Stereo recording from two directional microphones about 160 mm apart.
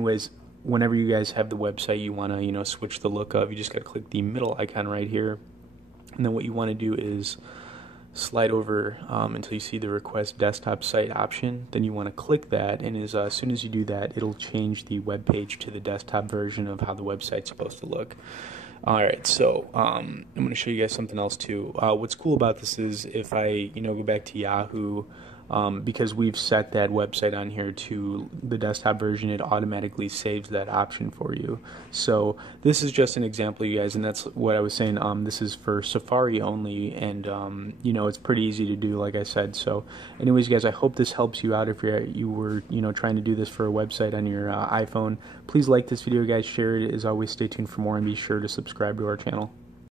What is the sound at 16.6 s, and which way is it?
Speech, 35° right (ahead or behind).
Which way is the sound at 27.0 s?
40° right (ahead or behind).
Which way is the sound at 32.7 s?
40° right (ahead or behind).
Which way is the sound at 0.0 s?
25° right (ahead or behind).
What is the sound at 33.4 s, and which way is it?
Speech, 40° right (ahead or behind).